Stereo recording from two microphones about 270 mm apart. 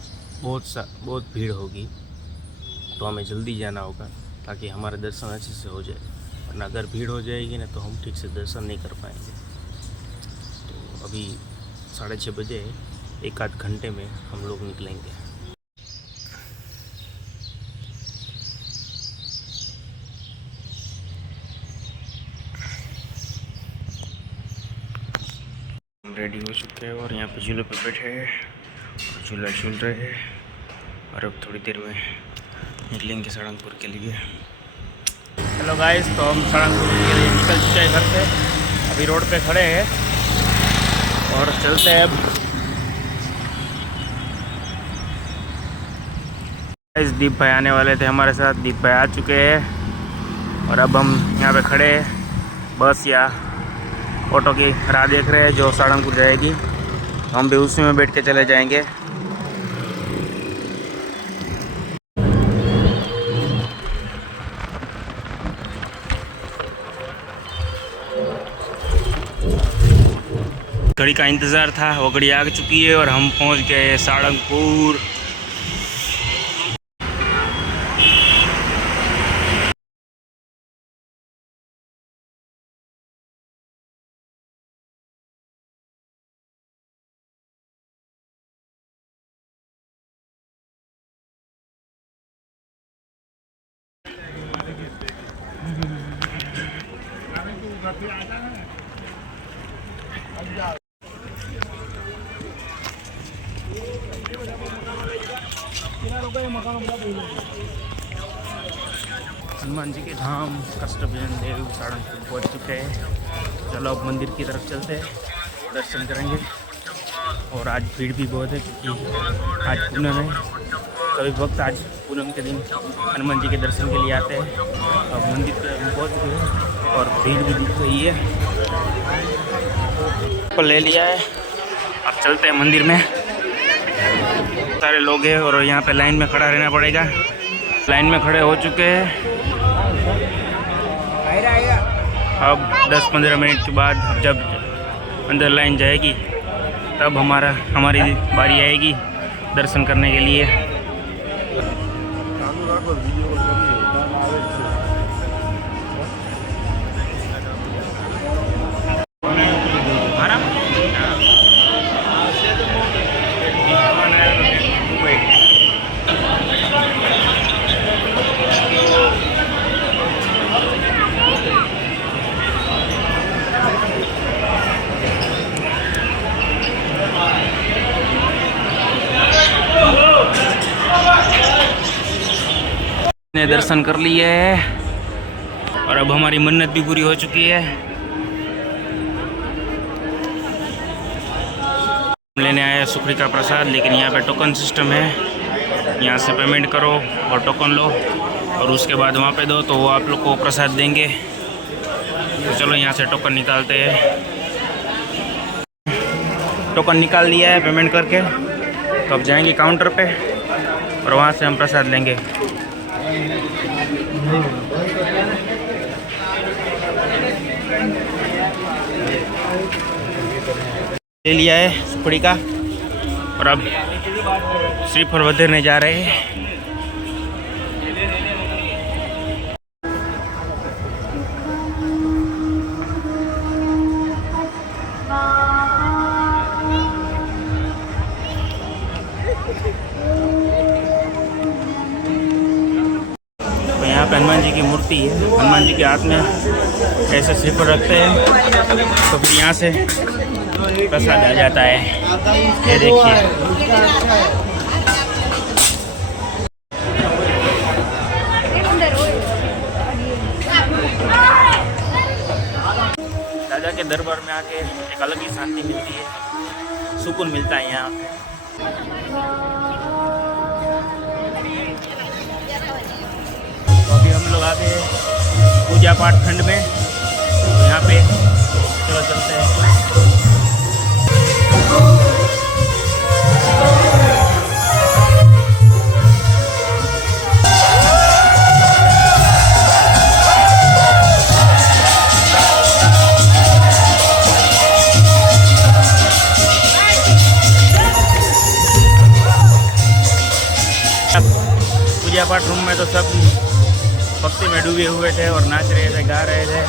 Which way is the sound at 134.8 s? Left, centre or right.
Centre.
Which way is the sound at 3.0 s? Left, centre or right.
Centre.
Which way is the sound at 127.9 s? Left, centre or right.
Right.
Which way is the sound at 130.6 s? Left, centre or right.
Centre.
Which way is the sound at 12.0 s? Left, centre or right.
Centre.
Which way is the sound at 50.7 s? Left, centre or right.
Centre.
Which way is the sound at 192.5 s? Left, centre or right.
Centre.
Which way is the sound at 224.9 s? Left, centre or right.
Centre.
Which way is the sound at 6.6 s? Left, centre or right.
Centre.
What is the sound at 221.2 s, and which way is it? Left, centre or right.
Speech, centre.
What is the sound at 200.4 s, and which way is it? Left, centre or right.
Speech, centre.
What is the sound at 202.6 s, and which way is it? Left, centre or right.
Speech, centre.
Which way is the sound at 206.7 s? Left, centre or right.
Centre.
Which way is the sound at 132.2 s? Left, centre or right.
Centre.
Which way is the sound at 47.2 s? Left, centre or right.
Centre.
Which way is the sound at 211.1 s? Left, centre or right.
Centre.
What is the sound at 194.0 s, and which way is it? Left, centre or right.
Speech, centre.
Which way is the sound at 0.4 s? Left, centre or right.
Centre.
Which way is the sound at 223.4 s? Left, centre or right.
Centre.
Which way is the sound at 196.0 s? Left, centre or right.
Centre.